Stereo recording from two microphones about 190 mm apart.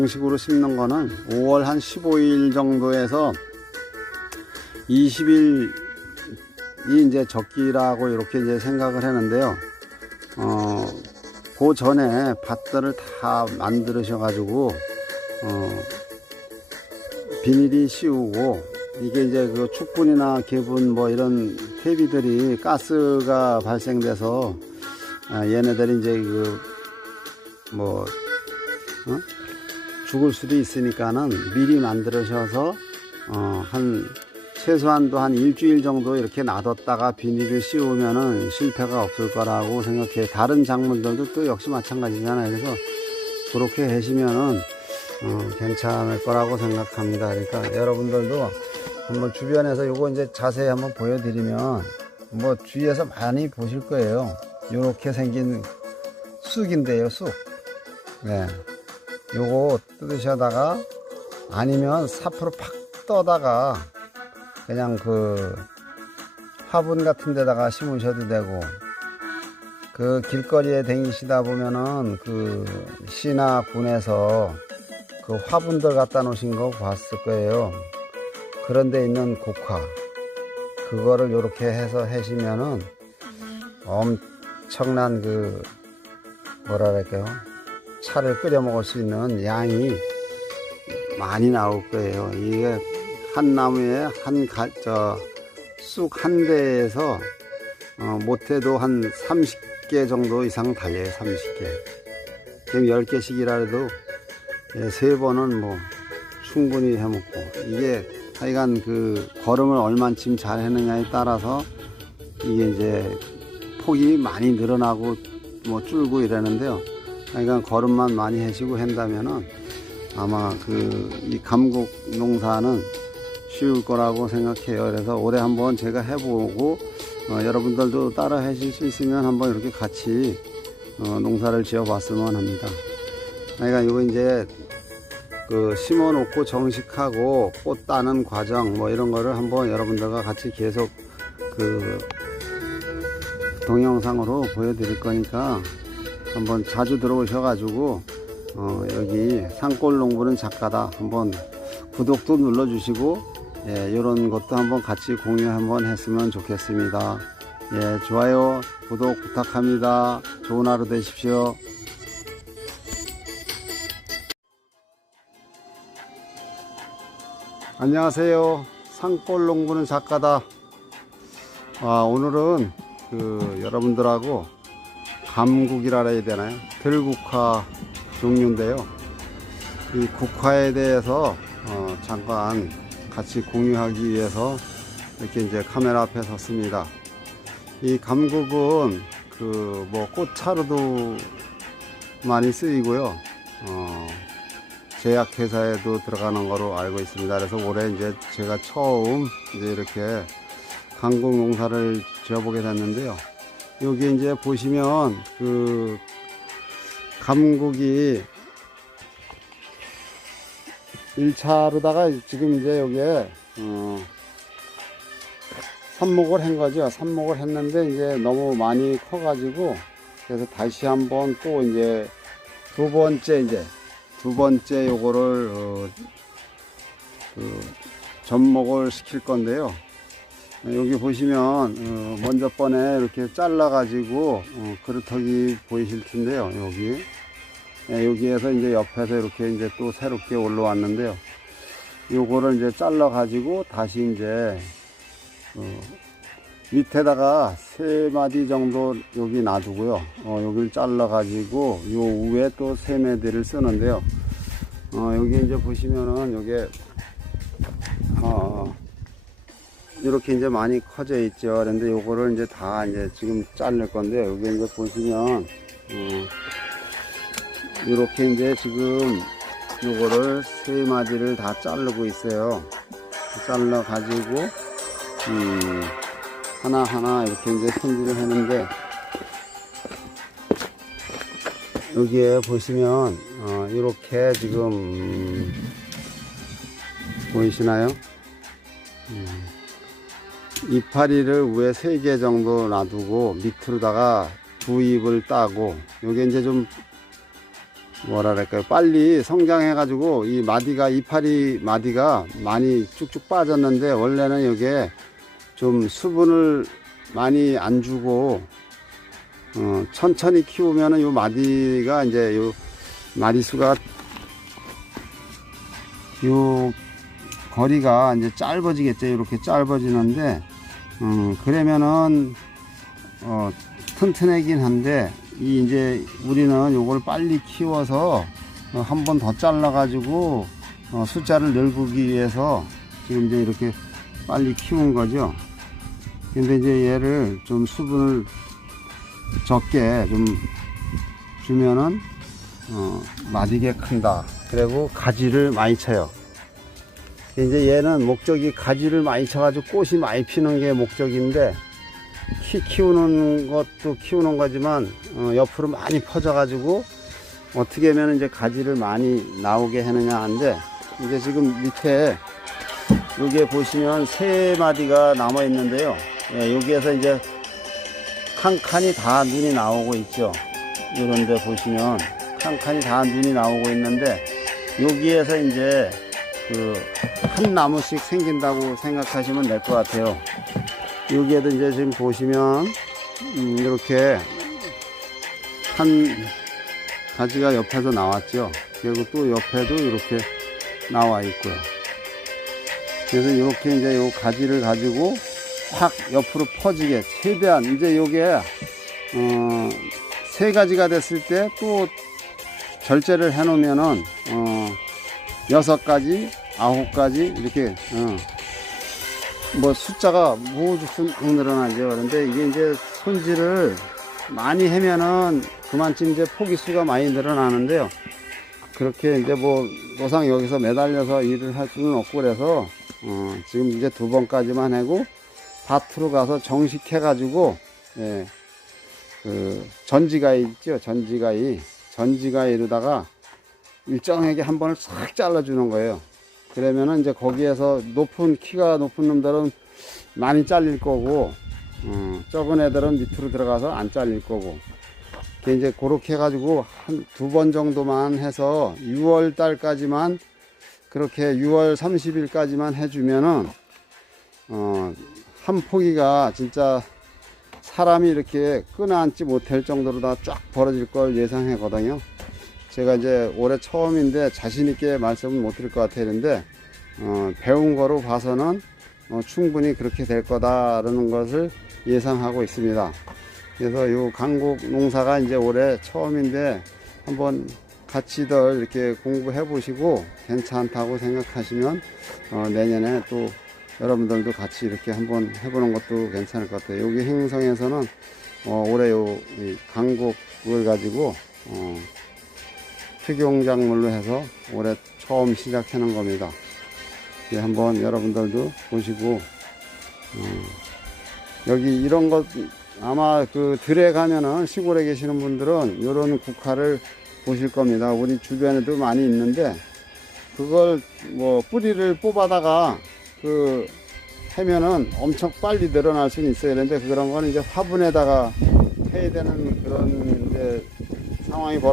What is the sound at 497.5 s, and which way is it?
Speech, centre (ahead or behind).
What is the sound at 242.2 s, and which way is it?
Speech, 10° right (ahead or behind).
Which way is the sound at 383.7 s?
5° right (ahead or behind).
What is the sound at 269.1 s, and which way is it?
Music, 20° left (ahead or behind).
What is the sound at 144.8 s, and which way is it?
Speech, 20° right (ahead or behind).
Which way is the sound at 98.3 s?
Centre (ahead or behind).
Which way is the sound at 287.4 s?
5° right (ahead or behind).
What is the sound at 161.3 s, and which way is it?
Speech, 20° right (ahead or behind).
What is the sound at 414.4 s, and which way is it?
Speech, 5° left (ahead or behind).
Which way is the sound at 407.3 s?
30° left (ahead or behind).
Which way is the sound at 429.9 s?
5° right (ahead or behind).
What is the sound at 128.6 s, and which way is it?
Speech, 25° right (ahead or behind).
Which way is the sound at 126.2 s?
20° right (ahead or behind).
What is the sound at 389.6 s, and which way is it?
Speech, 50° left (ahead or behind).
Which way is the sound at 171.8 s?
Centre (ahead or behind).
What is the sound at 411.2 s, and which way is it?
Speech, centre (ahead or behind).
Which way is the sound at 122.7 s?
20° right (ahead or behind).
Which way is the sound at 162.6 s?
20° right (ahead or behind).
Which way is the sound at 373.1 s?
45° left (ahead or behind).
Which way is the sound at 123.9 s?
Centre (ahead or behind).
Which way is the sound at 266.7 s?
25° left (ahead or behind).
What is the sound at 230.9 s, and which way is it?
Speech, centre (ahead or behind).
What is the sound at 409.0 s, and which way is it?
Music, 30° left (ahead or behind).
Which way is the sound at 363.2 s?
10° left (ahead or behind).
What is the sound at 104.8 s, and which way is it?
Speech, centre (ahead or behind).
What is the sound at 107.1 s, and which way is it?
Speech, 15° right (ahead or behind).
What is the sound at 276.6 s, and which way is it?
Speech, 10° left (ahead or behind).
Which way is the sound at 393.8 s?
10° right (ahead or behind).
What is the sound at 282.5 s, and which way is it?
Speech, 20° right (ahead or behind).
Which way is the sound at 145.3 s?
5° right (ahead or behind).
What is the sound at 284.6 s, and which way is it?
Speech, 10° right (ahead or behind).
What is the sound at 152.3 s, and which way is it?
Speech, 5° right (ahead or behind).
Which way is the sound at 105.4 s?
10° right (ahead or behind).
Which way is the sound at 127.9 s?
5° right (ahead or behind).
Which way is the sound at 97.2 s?
15° right (ahead or behind).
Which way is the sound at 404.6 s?
35° left (ahead or behind).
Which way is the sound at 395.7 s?
Centre (ahead or behind).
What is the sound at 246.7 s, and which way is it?
Speech, 10° right (ahead or behind).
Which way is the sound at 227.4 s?
30° right (ahead or behind).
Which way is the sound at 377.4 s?
5° left (ahead or behind).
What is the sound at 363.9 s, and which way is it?
Speech, 25° left (ahead or behind).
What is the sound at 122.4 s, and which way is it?
Speech, centre (ahead or behind).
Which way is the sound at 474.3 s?
Centre (ahead or behind).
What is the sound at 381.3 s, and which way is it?
Speech, 5° right (ahead or behind).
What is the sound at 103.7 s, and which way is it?
Speech, 15° right (ahead or behind).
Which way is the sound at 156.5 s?
20° right (ahead or behind).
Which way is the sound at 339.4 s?
Centre (ahead or behind).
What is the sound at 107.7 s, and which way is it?
Speech, centre (ahead or behind).